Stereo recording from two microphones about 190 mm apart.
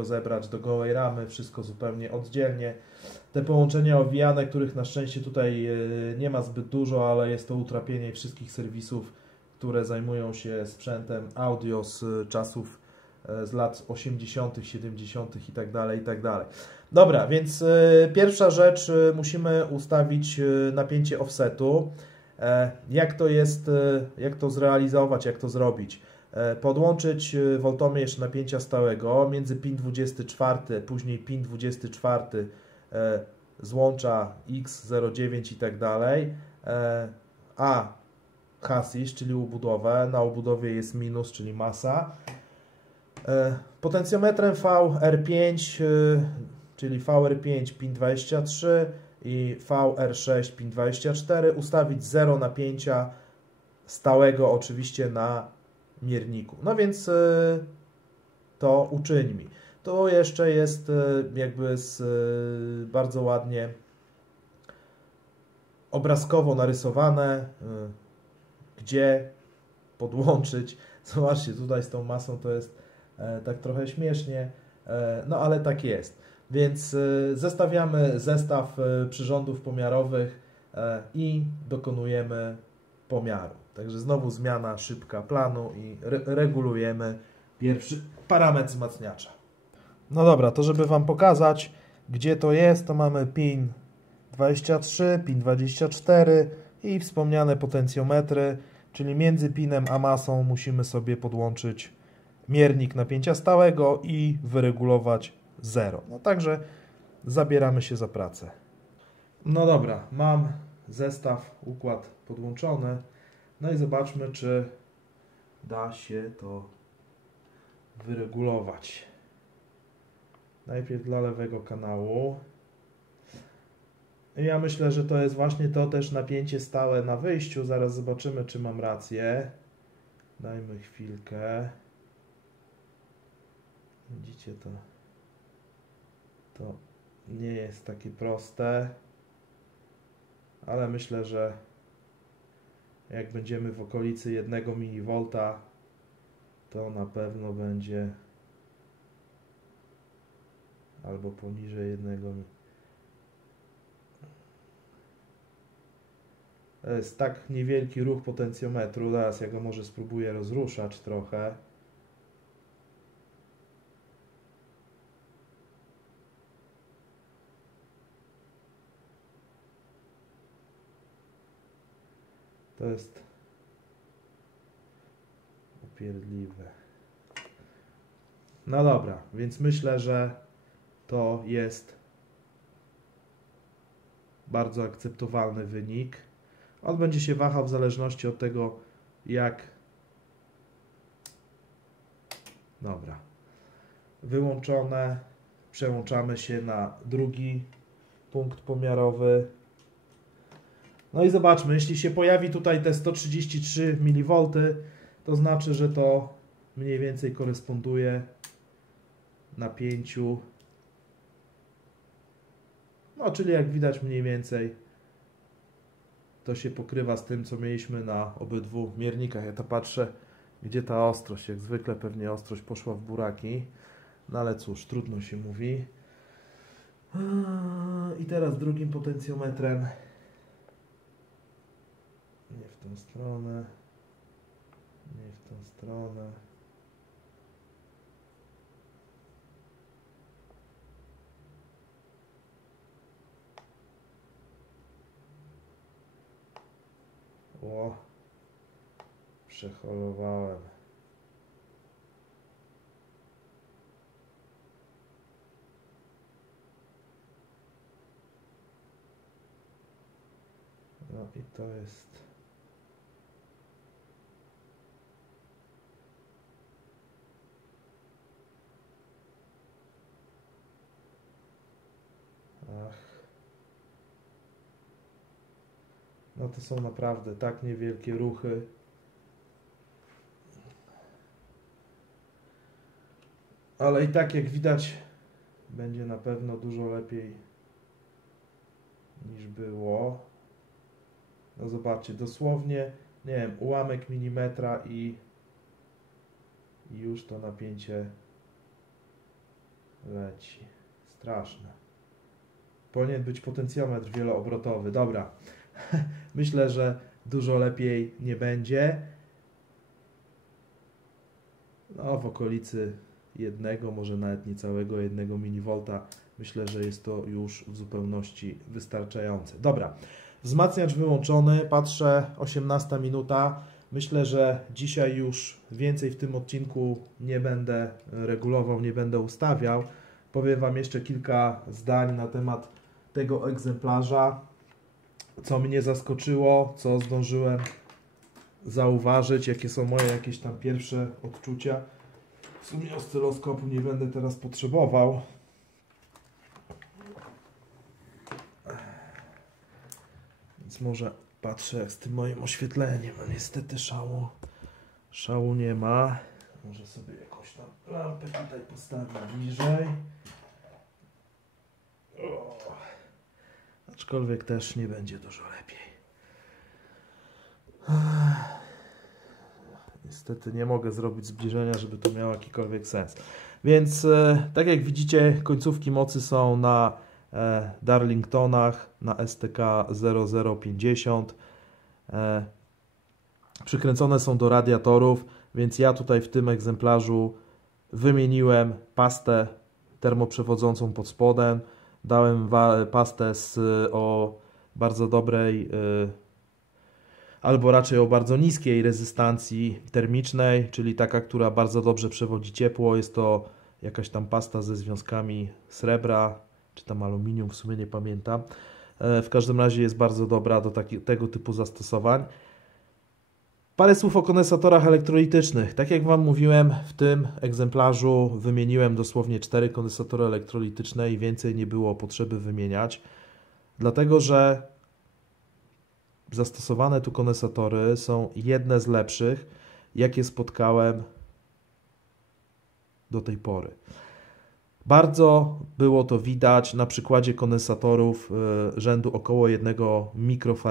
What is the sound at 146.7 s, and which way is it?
Speech, 55° right (ahead or behind).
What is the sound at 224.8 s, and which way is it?
Speech, 45° right (ahead or behind).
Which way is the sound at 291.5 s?
55° right (ahead or behind).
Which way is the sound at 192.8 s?
50° right (ahead or behind).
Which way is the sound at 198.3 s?
35° right (ahead or behind).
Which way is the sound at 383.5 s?
30° right (ahead or behind).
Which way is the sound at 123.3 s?
55° right (ahead or behind).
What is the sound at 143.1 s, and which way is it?
Speech, 60° right (ahead or behind).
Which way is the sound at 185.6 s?
55° right (ahead or behind).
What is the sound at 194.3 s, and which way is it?
Speech, 55° right (ahead or behind).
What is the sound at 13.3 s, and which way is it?
Speech, 20° right (ahead or behind).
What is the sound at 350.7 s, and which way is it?
Speech, 55° right (ahead or behind).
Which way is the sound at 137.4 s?
55° right (ahead or behind).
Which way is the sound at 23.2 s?
20° right (ahead or behind).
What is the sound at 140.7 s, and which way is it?
Speech, 60° right (ahead or behind).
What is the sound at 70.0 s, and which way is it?
Speech, 20° right (ahead or behind).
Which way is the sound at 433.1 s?
40° right (ahead or behind).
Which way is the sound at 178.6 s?
55° right (ahead or behind).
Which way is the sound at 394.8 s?
35° right (ahead or behind).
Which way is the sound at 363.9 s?
40° right (ahead or behind).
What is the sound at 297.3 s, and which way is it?
Speech, 55° right (ahead or behind).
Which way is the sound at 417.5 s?
25° right (ahead or behind).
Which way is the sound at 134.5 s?
65° right (ahead or behind).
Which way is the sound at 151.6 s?
60° right (ahead or behind).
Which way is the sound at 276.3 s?
55° right (ahead or behind).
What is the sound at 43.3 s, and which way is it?
Speech, 20° right (ahead or behind).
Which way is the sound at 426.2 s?
40° right (ahead or behind).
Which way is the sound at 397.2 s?
45° right (ahead or behind).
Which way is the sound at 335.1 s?
50° right (ahead or behind).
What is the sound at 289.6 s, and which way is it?
Speech, 60° right (ahead or behind).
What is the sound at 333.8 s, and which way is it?
Speech, 35° right (ahead or behind).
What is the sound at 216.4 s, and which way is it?
Speech, 55° right (ahead or behind).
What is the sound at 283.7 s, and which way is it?
Speech, 55° right (ahead or behind).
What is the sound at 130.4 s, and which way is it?
A man's voice, 60° right (ahead or behind).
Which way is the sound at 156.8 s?
60° right (ahead or behind).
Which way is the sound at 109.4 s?
45° right (ahead or behind).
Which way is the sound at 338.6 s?
55° right (ahead or behind).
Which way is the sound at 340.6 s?
40° right (ahead or behind).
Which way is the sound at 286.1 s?
55° right (ahead or behind).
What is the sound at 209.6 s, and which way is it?
Speech, 50° right (ahead or behind).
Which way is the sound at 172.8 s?
55° right (ahead or behind).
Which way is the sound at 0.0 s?
20° right (ahead or behind).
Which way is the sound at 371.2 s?
30° right (ahead or behind).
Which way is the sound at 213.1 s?
55° right (ahead or behind).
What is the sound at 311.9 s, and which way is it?
Speech, 50° right (ahead or behind).